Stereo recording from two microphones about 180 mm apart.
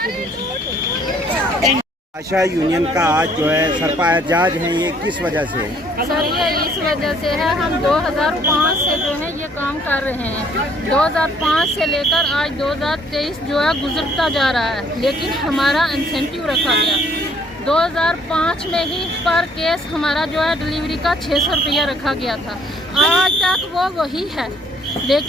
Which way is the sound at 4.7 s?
25° right (ahead or behind).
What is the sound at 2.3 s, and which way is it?
Speech, 15° right (ahead or behind).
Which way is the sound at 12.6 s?
Centre (ahead or behind).